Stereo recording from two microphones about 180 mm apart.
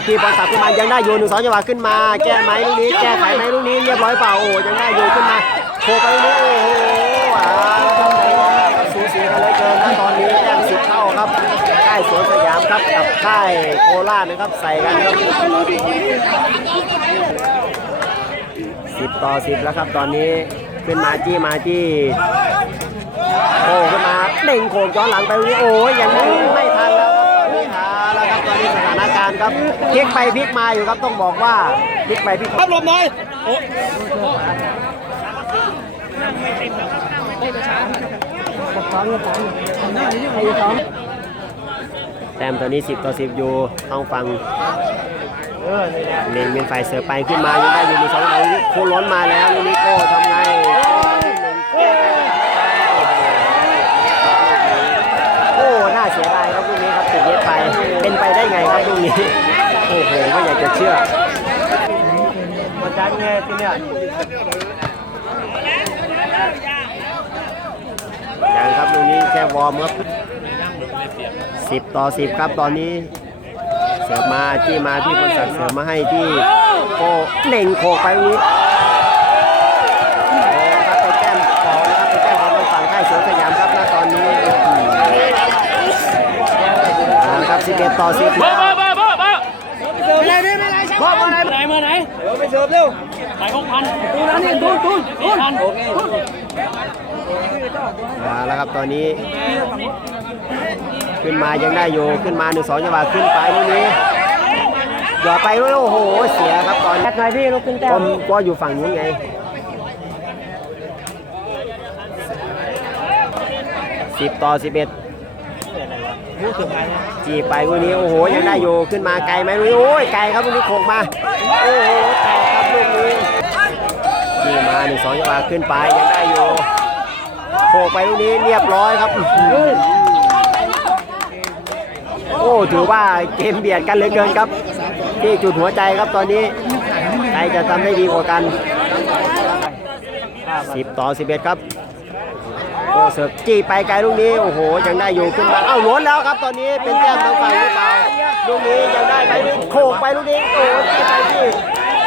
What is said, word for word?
ทีบอลสับขึ้นมายังได้อยู่หนึ่งสองจังหวะขึ้นมาแก้ไหมลูกนี้แก้ไขไหมลูกนี้เรียบร้อยเปล่าโอ้ยังได้อยู่ขึ้นมาโคไปลูกโอ้โหสูสีกันเลยเกินนะตอนนี้แต้มสิบเท่าครับค่ายสวนสยามครับกับค่ายโคราชนะครับใส่กันครับสิบต่อสิบแล้วครับตอนนี้ขึ้นมาจี้มาจี้โอ้ขึ้นมาเด้งโขกย้อนหลังไปนี่โอ้ยยังไม่ทันแล้วครับตอนนี้หาแล้วครับตอนนี้สถานการณ์ครับพลิกไปพลิกมาอยู่ครับต้องบอกว่าพลิกไปพลิกมาหลบหน่อยโอ้แต้มตอนนี้สิบต่อสิบอยู่ต้องฟังเน้นเป็นฝ่ายเสือไปขึ้นมายังได้อยู่มีสองไหนโคล้นมาแล้วนี่โก้ทำไงโอ้น่าเสียดายครับลูกนี้ครับติดเน็ตไปเป็นไปได้ไงครับลูกนี้โอ้โหไม่อยากจะเชื่อมาจังไงที่เนี่ยยังครับลูกนี้แค่วอร์มครับสิบต่อสิบครับตอนนี้เสิร์ฟมาที่มาที่คนสั่งเสิร์ฟมาให้ที่โก้เน่งโขกไปนี้โอ้ครับเป็นแต้มของนะครับเป็นแต้มของฝั่งค่ายสวนสยามครับณตอนนี้ครับสิบเอ็ดต่อสิบเบอร์เบอร์เบอร์เบอร์เบอร์ไม่ไรไม่ไรช่างมันไหนมาไหนเดี๋ยวไปเสิร์ฟเร็วไหนหกพันตู้นั้นนี่ตู้ตู้ตู้โอเคแล้วครับตอนนี้ขึ้นมายังได้อยู่ขึ้นมาหนึ่งสองจังหวะขึ้นไปนี่นี้หยอดไปโอ้โหเสียครับตอนนี้นายพี่ลูกขึ้นแต้มก็อยู่ฝั่งนู้นไงสิบต่อสิบเอ็ดจีไปวันนี้โอ้โหยังได้อยู่ขึ้นมาไกลไหมลูกนี้โอ้ยไกลครับลูกนี้โขกมาโอ้โหแตกครับลูกนี้จีมาหนึ่งสองจังหวะขึ้นไปยังได้อยู่โขกไปลูกนี้เรียบร้อยครับโอ้ถือว่าเกมเบียดกันเหลือเกินครับที่จุดหัวใจครับตอนนี้ใครจะทำได้ดีกว่ากันสิบต่อสิบเอ็ดครับโอ้เสิร์ฟจี้ไปไกลลูกนี้โอ้โหยังได้อยู่ขึ้นมาเอ้าล้นแล้วครับตอนนี้เป็นแต้มทางฝั่งหรือเปล่าลูกนี้ยังได้ไปโขกไปลูกนี้โอ้จี้ไปที่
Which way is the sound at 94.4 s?
15° right (ahead or behind).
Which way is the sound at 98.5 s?
Centre (ahead or behind).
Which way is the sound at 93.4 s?
35° left (ahead or behind).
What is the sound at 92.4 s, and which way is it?
Speech, 40° right (ahead or behind).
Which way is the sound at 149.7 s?
10° left (ahead or behind).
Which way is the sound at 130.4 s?
30° left (ahead or behind).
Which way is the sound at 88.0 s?
5° left (ahead or behind).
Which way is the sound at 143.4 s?
5° left (ahead or behind).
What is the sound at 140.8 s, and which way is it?
Speech, centre (ahead or behind).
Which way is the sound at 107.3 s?
10° right (ahead or behind).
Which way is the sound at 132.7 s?
5° right (ahead or behind).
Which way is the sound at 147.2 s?
60° left (ahead or behind).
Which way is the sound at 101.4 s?
Centre (ahead or behind).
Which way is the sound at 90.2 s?
55° left (ahead or behind).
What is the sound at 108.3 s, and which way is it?
Speech, 10° left (ahead or behind).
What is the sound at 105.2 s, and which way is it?
Speech, centre (ahead or behind).